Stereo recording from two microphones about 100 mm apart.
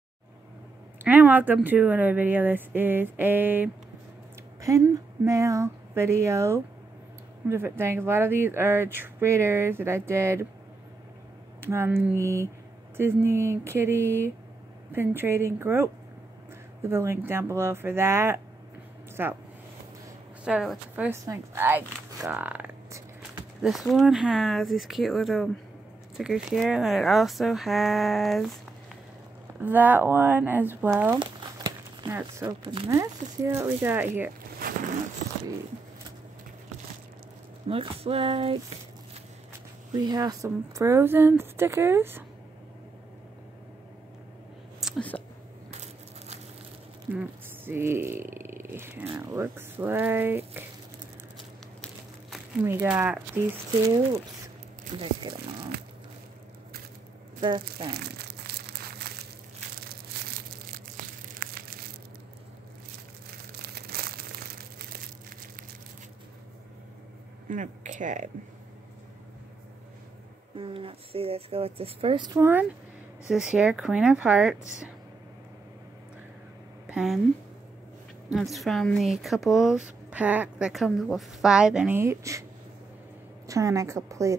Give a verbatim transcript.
And welcome to another video. This is a pen mail video. Different things. A lot of these are traders that I did on the Disney Kitty pin trading group. Leave a link down below for that. So, started with the first things I got. This one has these cute little stickers here, and it also has that one as well. Now let's open this to see what we got here. Let's see. Looks like we have some Frozen stickers. So, let's see. And it looks like we got these two. Oops. Let's get them all. The thing. Okay. Let's see, let's go with this first one. This is here, Queen of Hearts pen. It's from the couples pack that comes with five in each. Trying to complete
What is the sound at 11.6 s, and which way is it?
Speech, 25° right (ahead or behind).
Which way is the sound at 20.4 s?
10° right (ahead or behind).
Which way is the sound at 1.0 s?
15° right (ahead or behind).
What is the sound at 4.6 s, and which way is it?
Speech, 30° right (ahead or behind).